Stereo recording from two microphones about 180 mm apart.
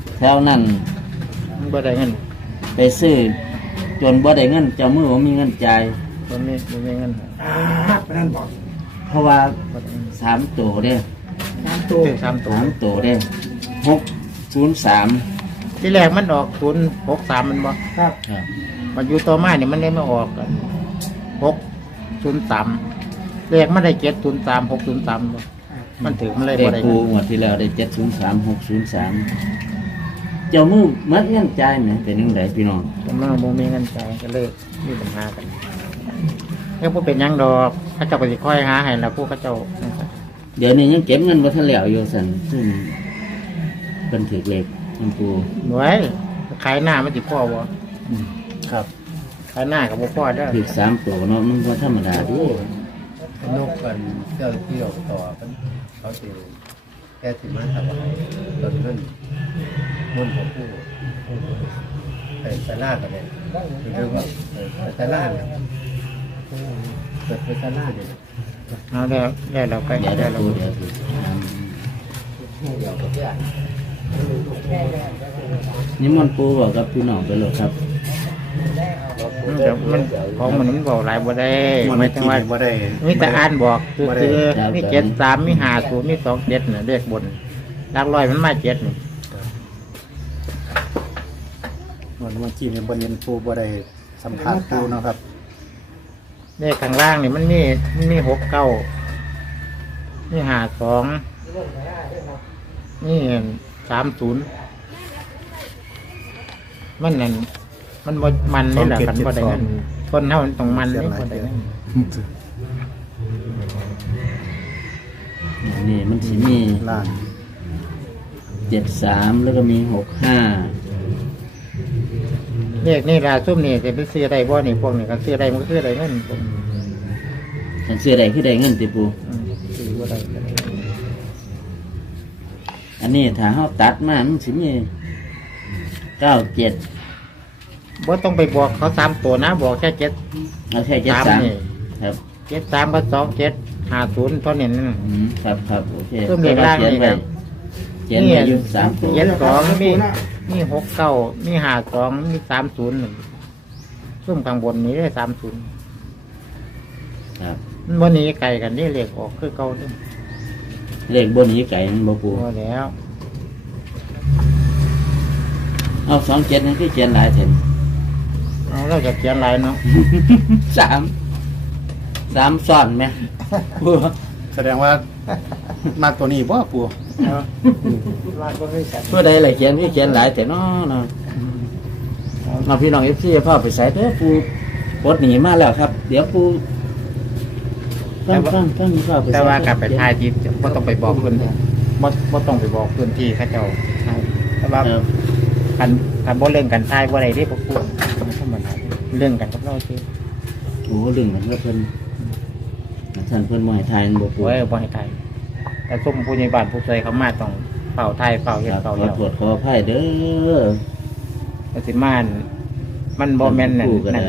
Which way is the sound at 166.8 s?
40° left (ahead or behind).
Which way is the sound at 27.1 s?
40° left (ahead or behind).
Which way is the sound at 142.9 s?
5° right (ahead or behind).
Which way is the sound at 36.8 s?
5° right (ahead or behind).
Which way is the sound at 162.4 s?
5° right (ahead or behind).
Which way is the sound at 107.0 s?
5° right (ahead or behind).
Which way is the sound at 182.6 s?
25° left (ahead or behind).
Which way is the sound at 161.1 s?
35° left (ahead or behind).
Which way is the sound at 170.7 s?
40° left (ahead or behind).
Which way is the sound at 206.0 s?
10° right (ahead or behind).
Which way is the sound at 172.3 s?
45° left (ahead or behind).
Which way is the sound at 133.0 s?
40° left (ahead or behind).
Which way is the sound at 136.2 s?
40° left (ahead or behind).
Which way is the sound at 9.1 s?
40° left (ahead or behind).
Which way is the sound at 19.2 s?
Centre (ahead or behind).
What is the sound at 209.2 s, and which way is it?
A man's voice, 40° left (ahead or behind).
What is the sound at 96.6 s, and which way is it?
Speech, 10° right (ahead or behind).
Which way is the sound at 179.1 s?
20° left (ahead or behind).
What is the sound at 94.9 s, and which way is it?
Speech, 25° right (ahead or behind).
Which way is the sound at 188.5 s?
40° left (ahead or behind).